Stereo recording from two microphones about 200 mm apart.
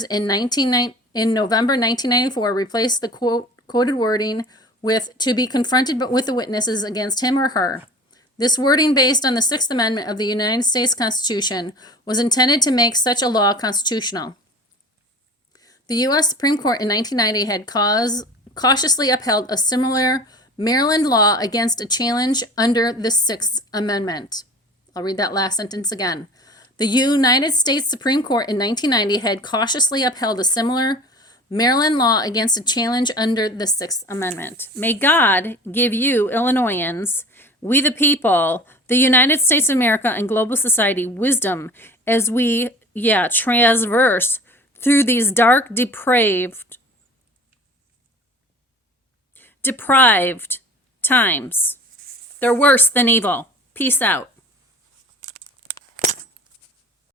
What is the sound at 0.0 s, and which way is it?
Speech, 20° left (ahead or behind).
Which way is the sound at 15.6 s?
20° left (ahead or behind).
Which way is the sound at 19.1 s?
20° left (ahead or behind).